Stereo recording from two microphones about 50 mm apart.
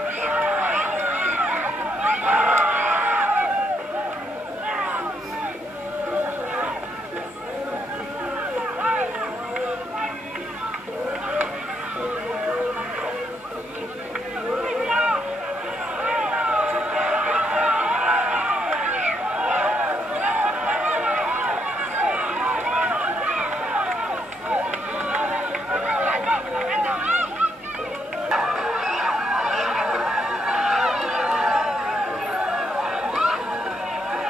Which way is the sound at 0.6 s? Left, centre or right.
Right.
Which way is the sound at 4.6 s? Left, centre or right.
Right.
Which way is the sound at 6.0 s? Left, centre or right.
Right.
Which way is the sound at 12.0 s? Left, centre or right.
Centre.